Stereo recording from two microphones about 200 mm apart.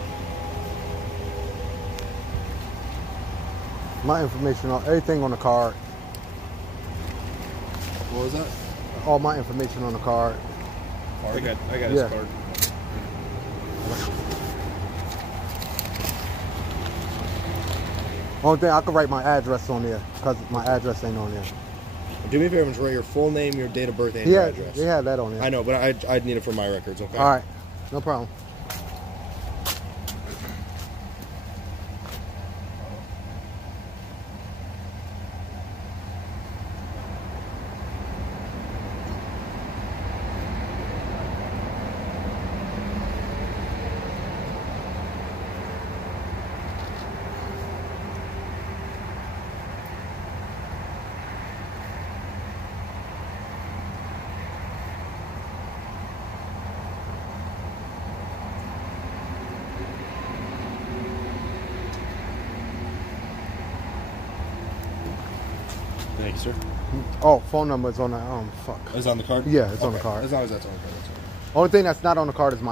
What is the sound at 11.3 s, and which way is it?
Speech, 55° right (ahead or behind).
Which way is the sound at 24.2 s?
15° right (ahead or behind).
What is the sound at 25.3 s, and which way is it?
Speech, 40° right (ahead or behind).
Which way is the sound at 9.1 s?
15° right (ahead or behind).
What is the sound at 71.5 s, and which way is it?
Speech, 5° right (ahead or behind).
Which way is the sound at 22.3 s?
45° right (ahead or behind).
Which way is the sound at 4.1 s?
15° right (ahead or behind).